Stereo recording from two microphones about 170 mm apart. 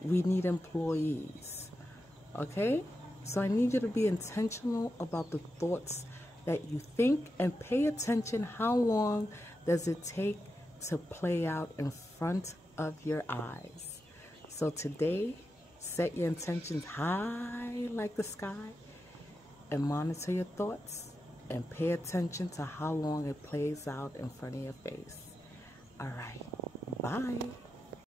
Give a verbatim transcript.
we need employees, okay? So I need you to be intentional about the thoughts that you think and pay attention. How long does it take to play out in front of your eyes? So today, set your intentions high like the sky and monitor your thoughts and pay attention to how long it plays out in front of your face. All right, bye.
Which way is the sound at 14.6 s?
15° left (ahead or behind).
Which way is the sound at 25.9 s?
15° left (ahead or behind).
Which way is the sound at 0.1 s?
15° left (ahead or behind).